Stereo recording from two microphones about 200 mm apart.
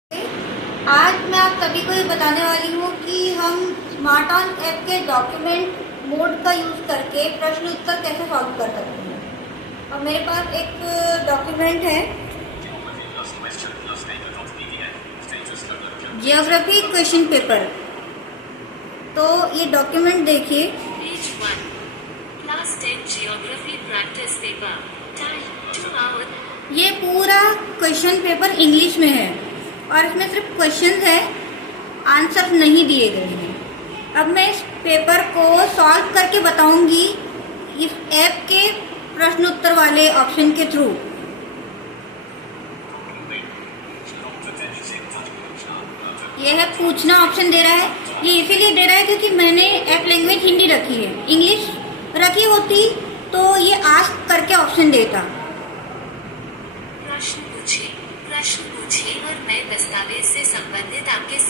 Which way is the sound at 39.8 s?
65° left (ahead or behind).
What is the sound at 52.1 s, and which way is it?
A woman's voice, 65° left (ahead or behind).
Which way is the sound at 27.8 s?
70° left (ahead or behind).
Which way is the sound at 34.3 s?
65° left (ahead or behind).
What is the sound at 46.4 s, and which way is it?
A woman's voice, 65° left (ahead or behind).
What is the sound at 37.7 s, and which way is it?
A woman's voice, 70° left (ahead or behind).